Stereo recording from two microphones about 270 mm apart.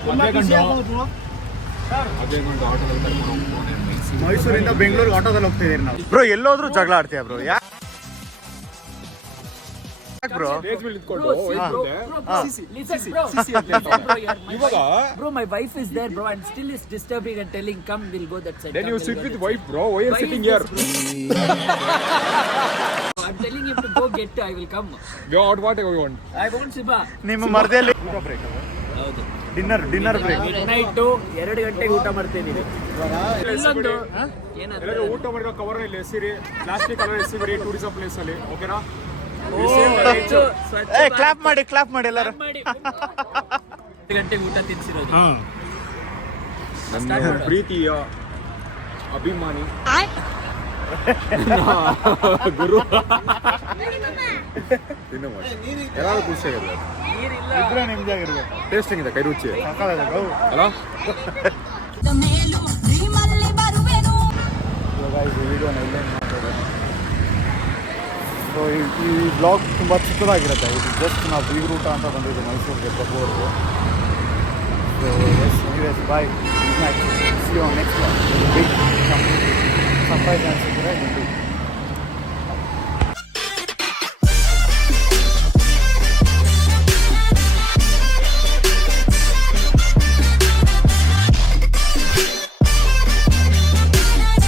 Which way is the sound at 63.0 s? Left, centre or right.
Centre.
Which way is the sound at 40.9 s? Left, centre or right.
Centre.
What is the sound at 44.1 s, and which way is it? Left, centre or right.
A man's voice, right.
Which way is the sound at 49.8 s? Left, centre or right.
Centre.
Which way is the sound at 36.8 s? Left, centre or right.
Centre.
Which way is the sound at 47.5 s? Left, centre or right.
Left.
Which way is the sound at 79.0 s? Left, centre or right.
Right.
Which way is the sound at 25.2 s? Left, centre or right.
Right.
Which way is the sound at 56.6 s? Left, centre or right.
Right.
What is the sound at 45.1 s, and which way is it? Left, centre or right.
A man's voice, left.